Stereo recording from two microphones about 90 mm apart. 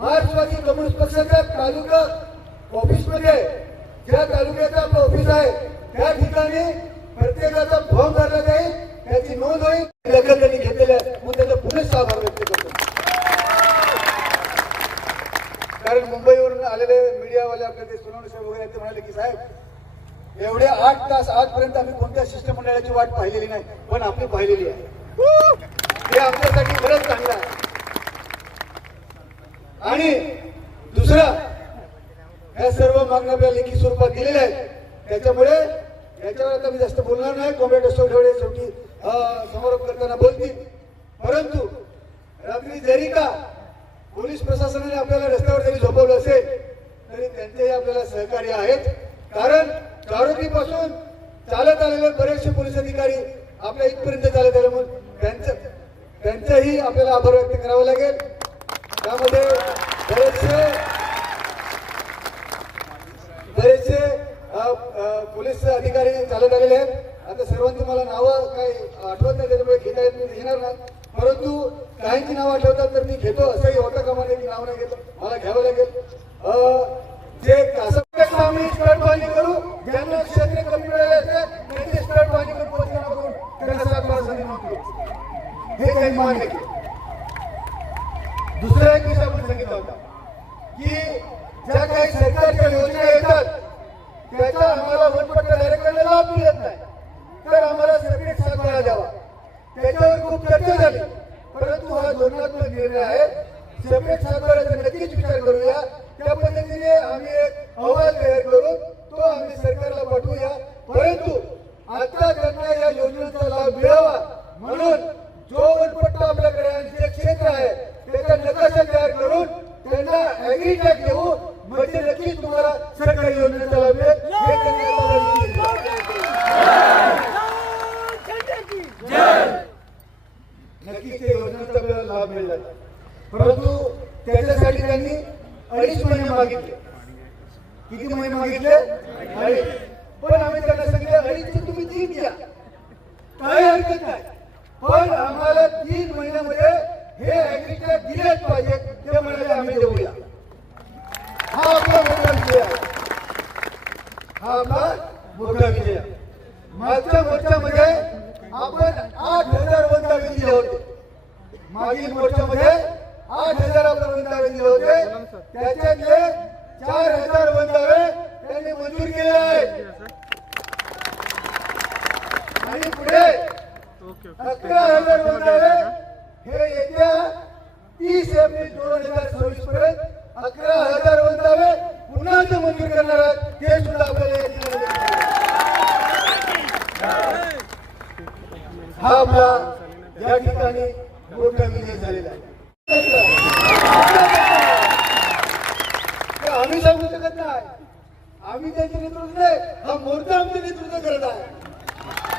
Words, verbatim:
Rashtrawadi communist पक्षाच्या तालुका ऑफिसमध्ये ज्या तालुक्याचं आपलं ऑफिस आहे त्या ठिकाणी प्रत्येकाचा फॉर्म भरला जाईल, त्याची नोंद होईल. दखल त्यांनी घेतलेल्या म्हणून त्याचा पुनश्च आभार व्यक्त करतो. कारण मुंबईवरून आलेले मीडियावाले आपल्याकडे सुनावणी साहेब वगैरे ते म्हणाले की साहेब एवढे आठ तास आजपर्यंत आम्ही कोणत्या शिष्टमंडळाची वाट पाहिलेली नाही, पण आपली पाहिलेली आहे. हे आपल्यासाठी खरंच चांगलं आहे. आणि दुसरं, ह्या सर्व मागण्या आपल्या लेखी स्वरूपात दिलेल्या आहेत. त्याच्यामुळे याच्यावर आता मी जास्त बोलणार नाही. कॉम्रेड अशोक ढवळे शेवटी समारोप करताना बोलतील. परंतु रात्री जरी का पोलीस प्रशासनाने आपल्याला रस्त्यावर जरी झोपवलं असेल तरी त्यांचेही आपल्याला सहकार्य आहेत. कारण चारोटीपासून चालत आलेले बरेचसे पोलीस अधिकारी आपल्या इथपर्यंत चालत आले, म्हणून त्यांचं त्यांचाही आपल्याला आभार व्यक्त करावा लागेल. त्यामध्ये बरेचसे बरेचसे पोलीस अधिकारी चालत आलेले आहेत. आता सर्वांची मला नावं काही आठवत नाही, त्याच्यामुळे घेता येत मी घेणार नाही. परंतु काहींची नावं आठवतात तर मी घेतो. असंही होता कामा नये की नाव नाही घेतलं, मला घ्यावं लागेल. जे असं आम्ही स्टडबाजी करू, ज्यांना क्षेत्र कमी मिळाले असेल त्यांची स्टडबाजी करून पोचना करून त्यांना सात बारा संधी नव्हती, हे त्यांनी मान्य केलं. दुसरा एक विषय आपण सांगितला होता की ज्या काही सरकारच्या योजना येतात त्याचा आम्हाला वनपट्टा डायरेक्टरला लाभ मिळत नाही, तर आम्हाला सेपरेट सातबारा द्यावा. त्याच्यावर खूप चर्चा झाली. परंतु हा धोरणात्मक निर्णय आहे. सेपरेट सातबाराचा नक्कीच विचार करूया. त्या पद्धतीने आम्ही एक अहवाल तयार करू, तो आम्ही सरकारला पाठवूया. परंतु आता त्यांना या योजनेचा लाभ मिळावा म्हणून जो वनपट्टा आपल्याकडे जे क्षेत्र आहे त्याचा नकाशा तयार करून त्यांना ऍग्रीटॅग देऊ, म्हणजे नक्कीच तुम्हाला सरकारी योजनेचा लाभ मिळेल. नक्कीच त्या योजनेचा आपल्याला लाभ मिळाला. परंतु त्याच्यासाठी त्यांनी अडीच महिने मागितले. किती महिने मागितले? अडीच. पण आम्ही त्यांना सांगितले अडीचचे तुम्ही तीन घ्या, काही हरकत नाही, पण आम्हाला तीन महिन्यामध्ये हे ऍग्रीटॅग दिलेच पाहिजे. ते म्हणाले आम्ही देऊया. हा आपला मोठा विजय आहे. हा आपला मोठा विजय आहे. मागच्या मोर्चामध्ये आपण आठ हजार वनदावे दिले होते. मागील मोर्चामध्ये आठ हजार आपण वनदावे दिले होते. त्याच्यातले चार हजार वनदावे त्यांनी मंजूर केले आहेत. आणि पुढे अकरा हजार वनदावे हे येत्या तीस एप्रिल दोन हजार सव्वीस पर्यंत अकरा हजार वनदावे पुन्हा मंजूर करणार आहेत. ते सुद्धा आपल्याला हा आपला या ठिकाणी मोठा विजय झालेला आहे. आम्ही सांगू शकत नाही, आम्ही त्यांचे नेतृत्व नाही, हा मोर्चा आमचे नेतृत्व करत आहे.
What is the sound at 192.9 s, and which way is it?
Crowd, 10° left (ahead or behind).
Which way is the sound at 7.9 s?
5° left (ahead or behind).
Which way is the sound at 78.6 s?
Centre (ahead or behind).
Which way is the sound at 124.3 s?
60° left (ahead or behind).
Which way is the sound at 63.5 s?
10° left (ahead or behind).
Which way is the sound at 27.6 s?
60° right (ahead or behind).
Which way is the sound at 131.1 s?
20° left (ahead or behind).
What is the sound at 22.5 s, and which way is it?
A man's voice, 40° left (ahead or behind).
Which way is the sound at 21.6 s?
35° left (ahead or behind).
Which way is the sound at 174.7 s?
15° left (ahead or behind).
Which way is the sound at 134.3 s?
5° left (ahead or behind).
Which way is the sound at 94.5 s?
Centre (ahead or behind).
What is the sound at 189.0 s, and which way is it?
A man's voice, 15° left (ahead or behind).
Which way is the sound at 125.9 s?
5° right (ahead or behind).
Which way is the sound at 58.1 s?
30° right (ahead or behind).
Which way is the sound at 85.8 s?
Centre (ahead or behind).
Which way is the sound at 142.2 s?
15° left (ahead or behind).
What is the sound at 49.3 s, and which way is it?
A man's voice, 5° left (ahead or behind).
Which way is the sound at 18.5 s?
30° left (ahead or behind).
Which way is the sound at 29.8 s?
Centre (ahead or behind).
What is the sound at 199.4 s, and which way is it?
A man's voice, 10° left (ahead or behind).